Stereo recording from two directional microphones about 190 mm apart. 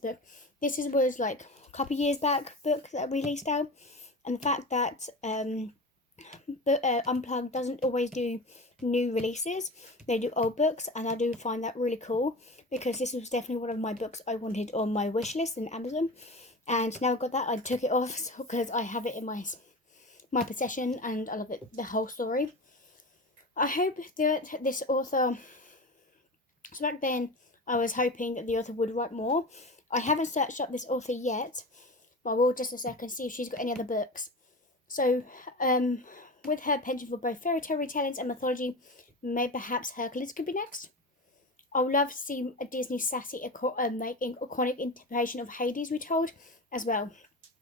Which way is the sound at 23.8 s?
45° left (ahead or behind).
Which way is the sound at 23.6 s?
45° left (ahead or behind).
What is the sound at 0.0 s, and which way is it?
A woman's voice, 45° left (ahead or behind).